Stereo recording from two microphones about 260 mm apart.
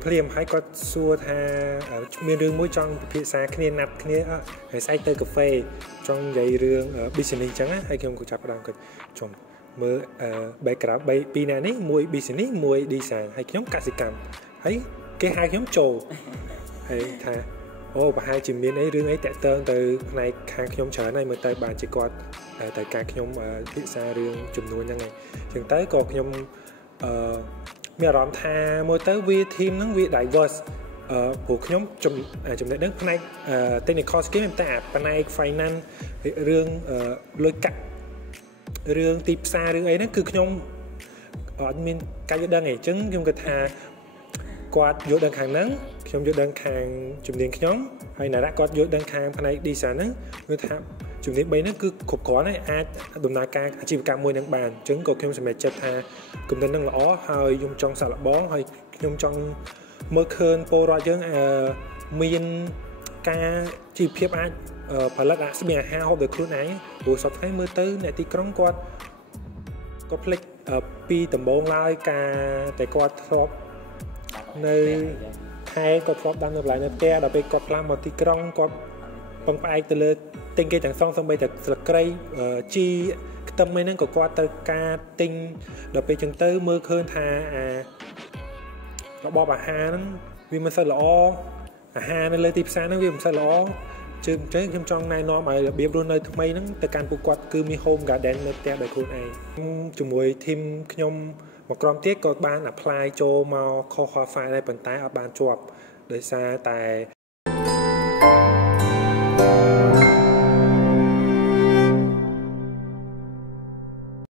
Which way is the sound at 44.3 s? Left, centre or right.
Right.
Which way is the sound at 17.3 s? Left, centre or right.
Right.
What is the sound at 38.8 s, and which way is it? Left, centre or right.
Speech, right.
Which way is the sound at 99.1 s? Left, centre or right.
Right.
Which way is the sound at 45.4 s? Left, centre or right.
Right.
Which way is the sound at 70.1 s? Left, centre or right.
Right.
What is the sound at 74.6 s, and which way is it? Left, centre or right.
Speech, right.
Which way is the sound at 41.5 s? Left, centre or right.
Right.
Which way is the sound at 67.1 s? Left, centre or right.
Right.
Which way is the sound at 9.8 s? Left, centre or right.
Right.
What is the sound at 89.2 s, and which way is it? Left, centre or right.
Speech, right.